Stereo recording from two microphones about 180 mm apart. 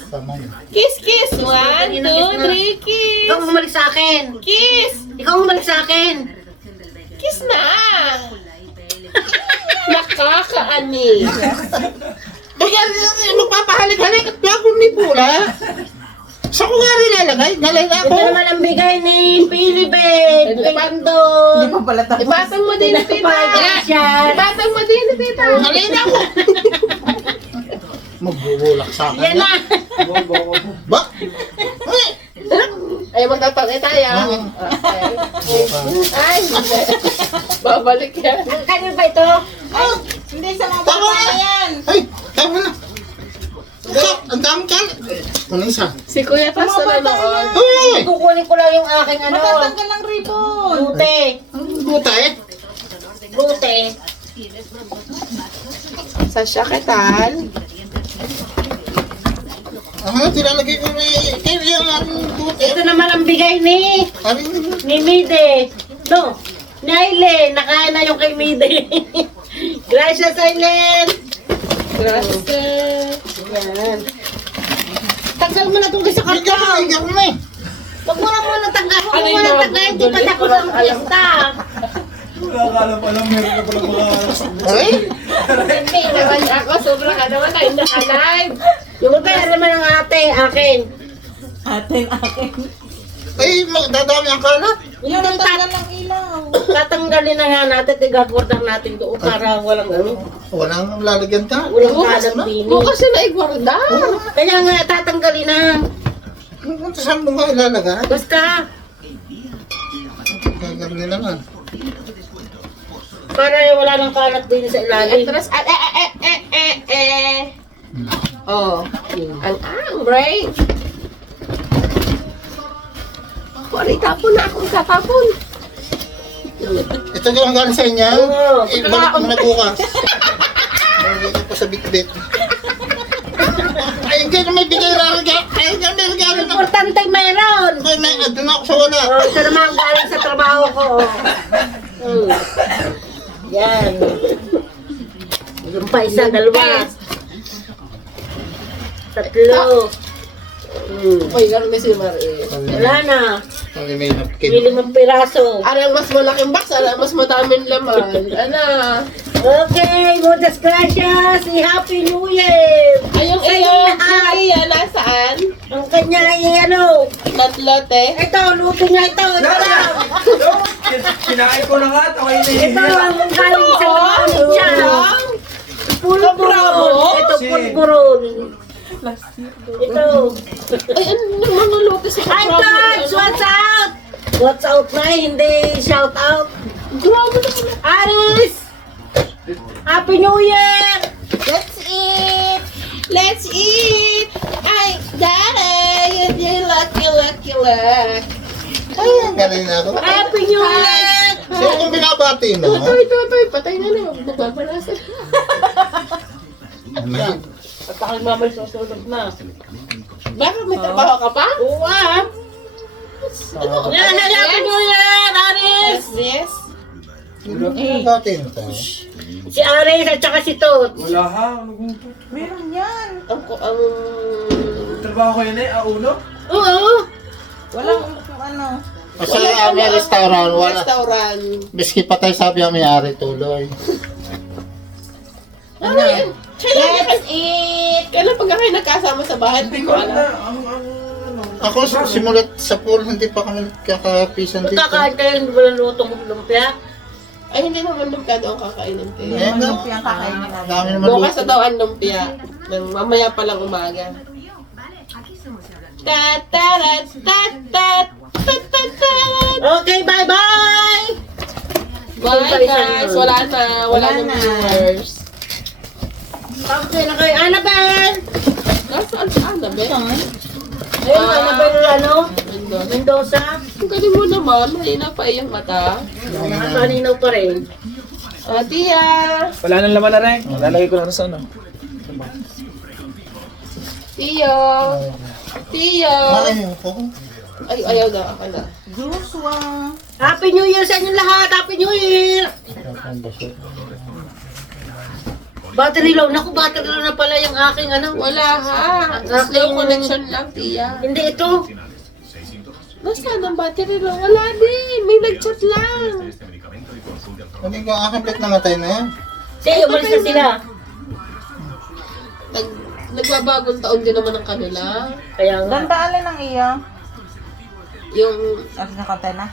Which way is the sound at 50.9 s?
15° right (ahead or behind).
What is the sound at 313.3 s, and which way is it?
A woman's voice, 25° left (ahead or behind).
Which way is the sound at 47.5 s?
5° right (ahead or behind).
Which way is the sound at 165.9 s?
10° right (ahead or behind).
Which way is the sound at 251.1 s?
25° left (ahead or behind).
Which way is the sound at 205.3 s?
25° right (ahead or behind).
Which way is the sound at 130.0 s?
30° left (ahead or behind).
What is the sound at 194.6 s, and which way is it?
Child singing, 30° left (ahead or behind).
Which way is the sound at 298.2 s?
25° left (ahead or behind).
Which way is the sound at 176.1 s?
35° left (ahead or behind).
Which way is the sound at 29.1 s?
5° right (ahead or behind).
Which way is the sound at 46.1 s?
15° left (ahead or behind).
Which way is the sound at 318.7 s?
15° right (ahead or behind).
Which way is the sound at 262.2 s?
25° left (ahead or behind).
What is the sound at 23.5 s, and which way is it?
Child singing, 5° left (ahead or behind).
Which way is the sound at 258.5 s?
25° left (ahead or behind).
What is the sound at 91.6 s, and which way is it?
Speech, 30° right (ahead or behind).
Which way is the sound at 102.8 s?
20° left (ahead or behind).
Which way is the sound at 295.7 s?
5° right (ahead or behind).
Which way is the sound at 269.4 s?
10° right (ahead or behind).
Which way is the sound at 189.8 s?
10° right (ahead or behind).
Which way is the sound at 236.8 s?
35° right (ahead or behind).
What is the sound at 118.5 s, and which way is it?
Speech, 10° left (ahead or behind).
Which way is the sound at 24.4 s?
20° left (ahead or behind).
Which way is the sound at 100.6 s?
5° left (ahead or behind).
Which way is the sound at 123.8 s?
15° left (ahead or behind).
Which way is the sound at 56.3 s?
20° left (ahead or behind).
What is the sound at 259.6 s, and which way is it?
Speech, 10° right (ahead or behind).